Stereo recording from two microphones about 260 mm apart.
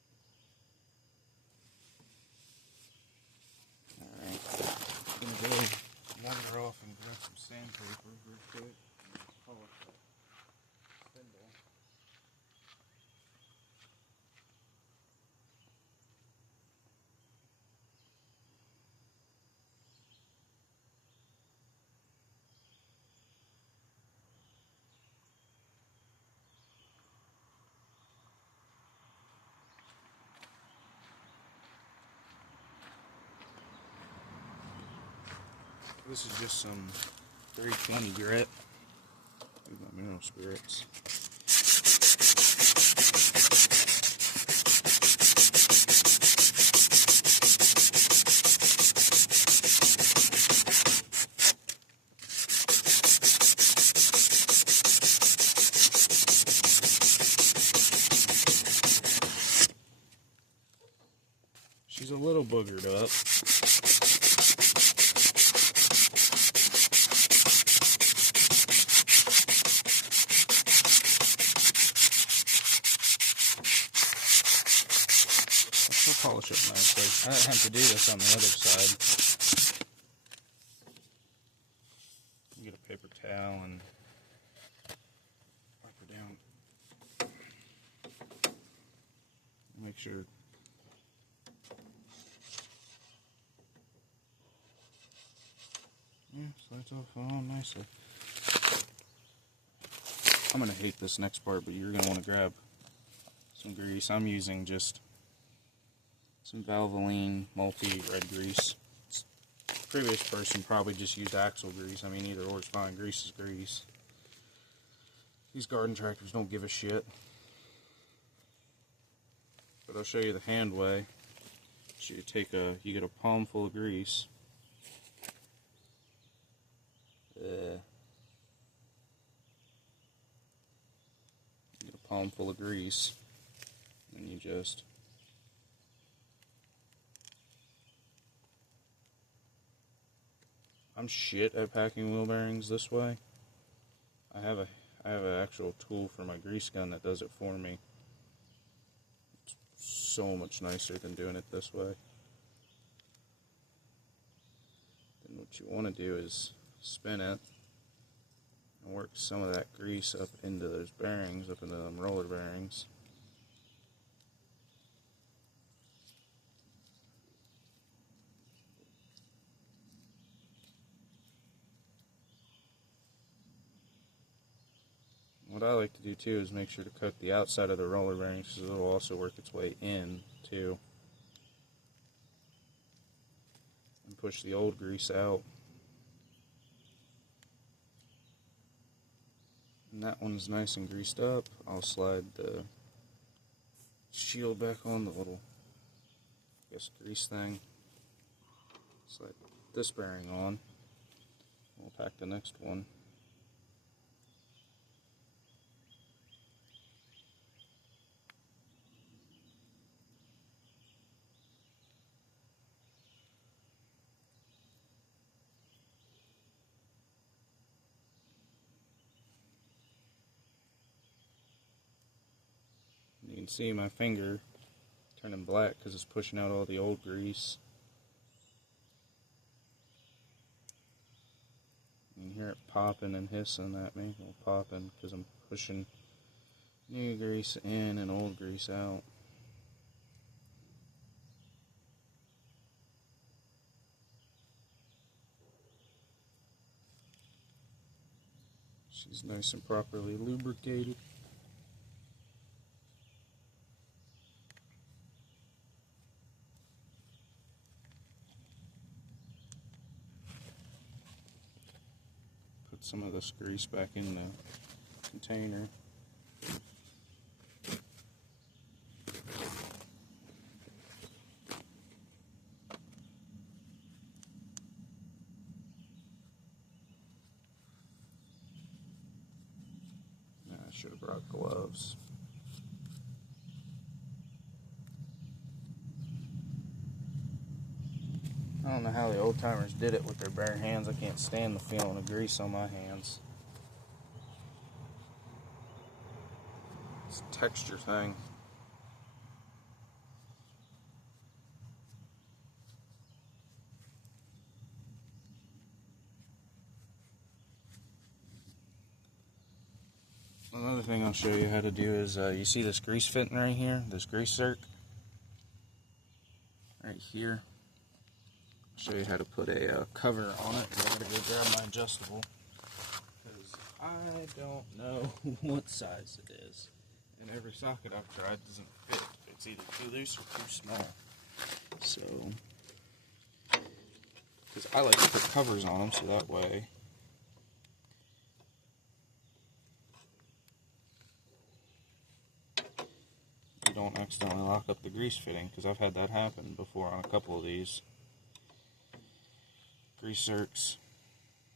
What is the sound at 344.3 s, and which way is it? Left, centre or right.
Speech, left.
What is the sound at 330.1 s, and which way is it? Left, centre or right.
Speech, centre.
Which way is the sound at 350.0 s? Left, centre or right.
Left.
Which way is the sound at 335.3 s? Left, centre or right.
Left.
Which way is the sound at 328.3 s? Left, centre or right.
Left.